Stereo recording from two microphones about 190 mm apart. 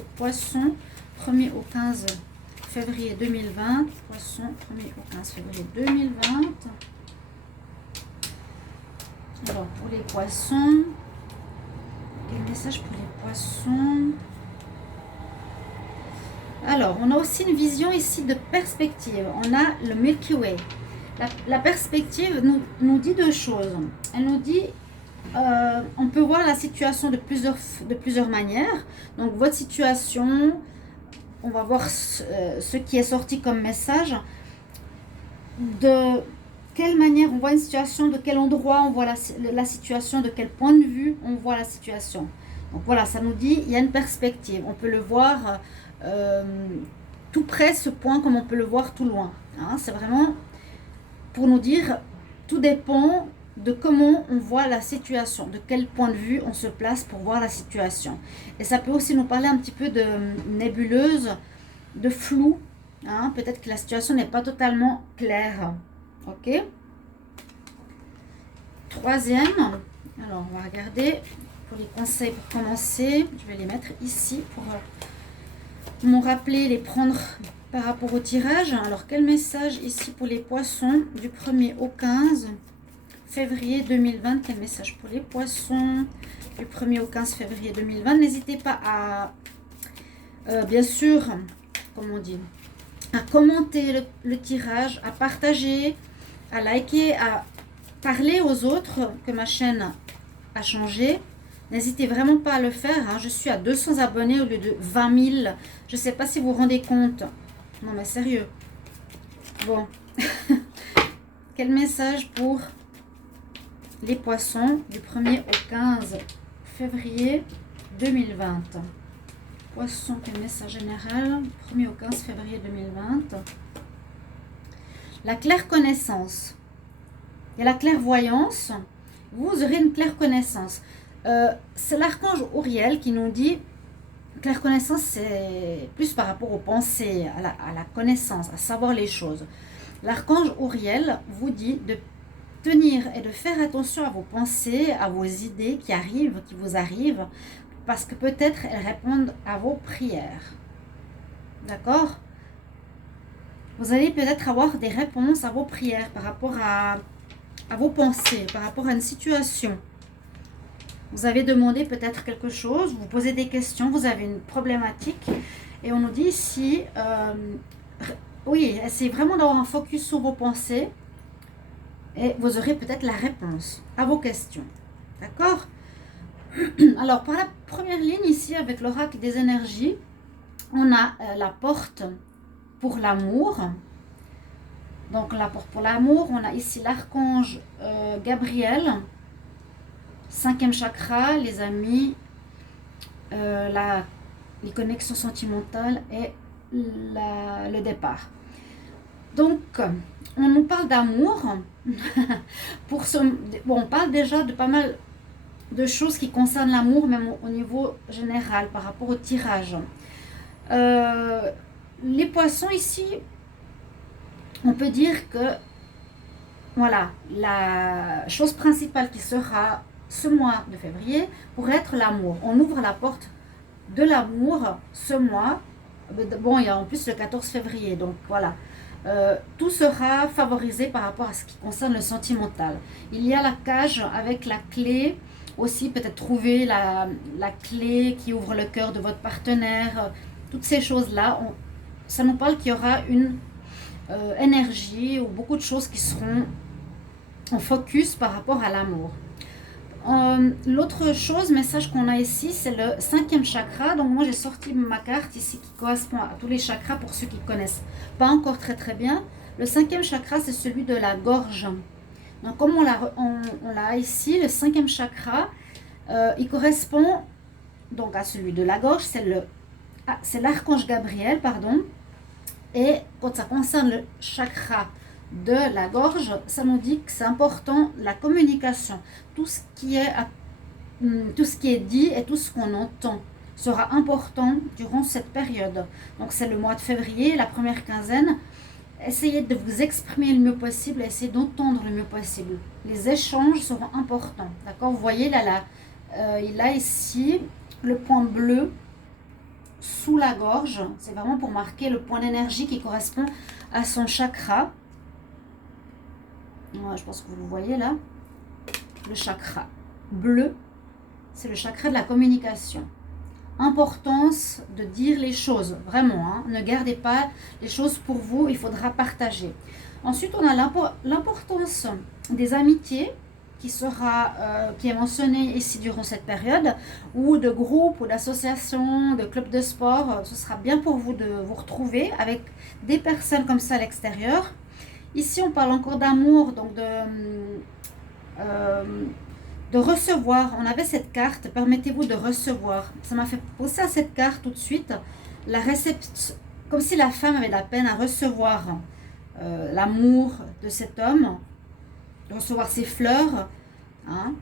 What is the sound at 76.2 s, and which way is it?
A woman's voice, 60° left (ahead or behind).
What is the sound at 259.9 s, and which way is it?
A woman's voice, 55° left (ahead or behind).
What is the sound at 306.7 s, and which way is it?
Speech, 50° left (ahead or behind).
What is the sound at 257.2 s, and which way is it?
A woman's voice, 55° left (ahead or behind).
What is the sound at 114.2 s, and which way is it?
A woman's voice, 60° left (ahead or behind).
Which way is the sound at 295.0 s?
55° left (ahead or behind).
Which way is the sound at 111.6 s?
60° left (ahead or behind).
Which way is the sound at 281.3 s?
55° left (ahead or behind).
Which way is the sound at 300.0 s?
50° left (ahead or behind).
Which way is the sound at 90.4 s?
60° left (ahead or behind).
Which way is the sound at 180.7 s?
55° left (ahead or behind).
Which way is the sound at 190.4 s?
55° left (ahead or behind).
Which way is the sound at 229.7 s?
55° left (ahead or behind).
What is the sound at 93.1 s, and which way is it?
A woman's voice, 60° left (ahead or behind).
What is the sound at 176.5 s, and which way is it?
A woman's voice, 60° left (ahead or behind).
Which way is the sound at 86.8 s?
55° left (ahead or behind).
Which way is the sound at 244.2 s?
55° left (ahead or behind).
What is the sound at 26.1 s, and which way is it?
A woman's voice, 55° left (ahead or behind).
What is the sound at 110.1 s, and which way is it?
Cough, 60° left (ahead or behind).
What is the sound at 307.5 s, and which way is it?
A woman's voice, 50° left (ahead or behind).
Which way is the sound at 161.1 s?
60° left (ahead or behind).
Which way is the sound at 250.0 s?
55° left (ahead or behind).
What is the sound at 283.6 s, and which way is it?
A woman's voice, 55° left (ahead or behind).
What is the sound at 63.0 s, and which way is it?
A woman's voice, 55° left (ahead or behind).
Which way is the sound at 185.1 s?
55° left (ahead or behind).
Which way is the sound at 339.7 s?
55° left (ahead or behind).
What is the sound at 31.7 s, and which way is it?
A woman's voice, 60° left (ahead or behind).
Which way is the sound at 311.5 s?
55° left (ahead or behind).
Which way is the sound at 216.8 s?
55° left (ahead or behind).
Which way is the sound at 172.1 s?
55° left (ahead or behind).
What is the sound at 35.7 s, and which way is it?
A woman's voice, 45° left (ahead or behind).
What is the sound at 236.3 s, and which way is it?
A woman's voice, 55° left (ahead or behind).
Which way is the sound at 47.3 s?
60° left (ahead or behind).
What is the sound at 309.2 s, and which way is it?
A woman's voice, 55° left (ahead or behind).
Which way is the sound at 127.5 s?
55° left (ahead or behind).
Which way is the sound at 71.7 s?
60° left (ahead or behind).